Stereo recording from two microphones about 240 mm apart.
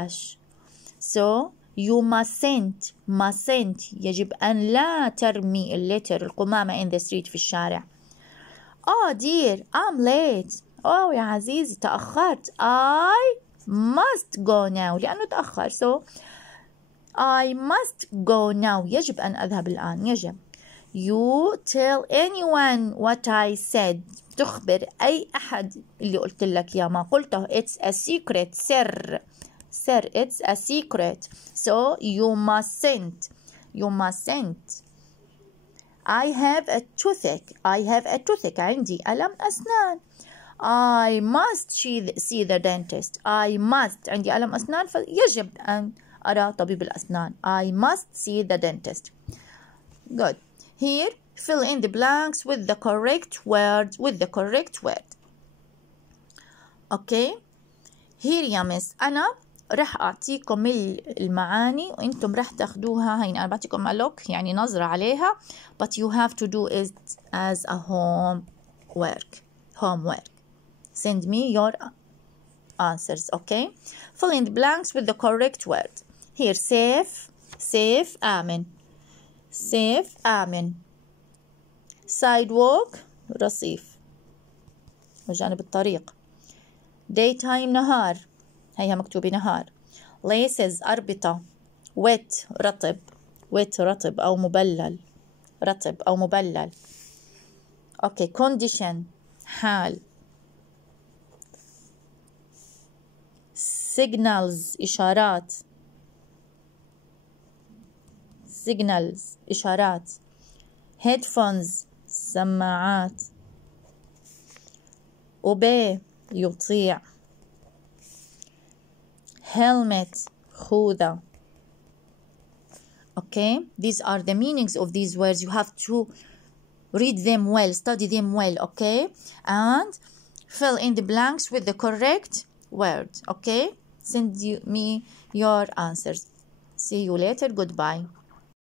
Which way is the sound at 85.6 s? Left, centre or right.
Centre.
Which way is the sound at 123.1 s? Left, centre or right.
Centre.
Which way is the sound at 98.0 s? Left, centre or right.
Centre.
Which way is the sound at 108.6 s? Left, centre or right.
Centre.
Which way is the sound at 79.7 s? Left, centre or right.
Centre.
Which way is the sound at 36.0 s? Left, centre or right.
Centre.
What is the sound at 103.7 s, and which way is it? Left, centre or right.
A woman's voice, centre.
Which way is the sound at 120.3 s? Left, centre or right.
Centre.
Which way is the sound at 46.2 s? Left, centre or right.
Centre.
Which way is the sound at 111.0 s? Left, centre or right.
Centre.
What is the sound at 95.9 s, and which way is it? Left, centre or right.
A woman's voice, centre.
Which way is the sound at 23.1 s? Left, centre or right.
Centre.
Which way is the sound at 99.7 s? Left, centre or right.
Centre.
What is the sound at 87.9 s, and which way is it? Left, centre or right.
A woman's voice, centre.